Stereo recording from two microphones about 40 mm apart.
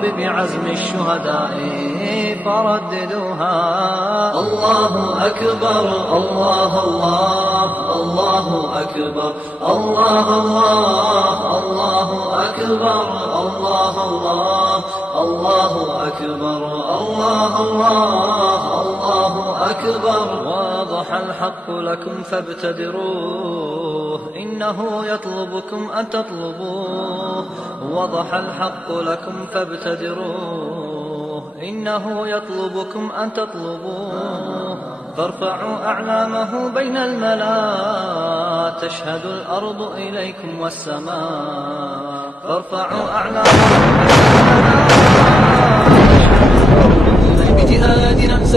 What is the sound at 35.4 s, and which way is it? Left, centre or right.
Mantra, right.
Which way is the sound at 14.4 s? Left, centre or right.
Right.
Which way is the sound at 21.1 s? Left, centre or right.
Right.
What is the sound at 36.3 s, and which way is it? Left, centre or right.
Mantra, right.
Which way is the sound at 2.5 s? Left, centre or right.
Right.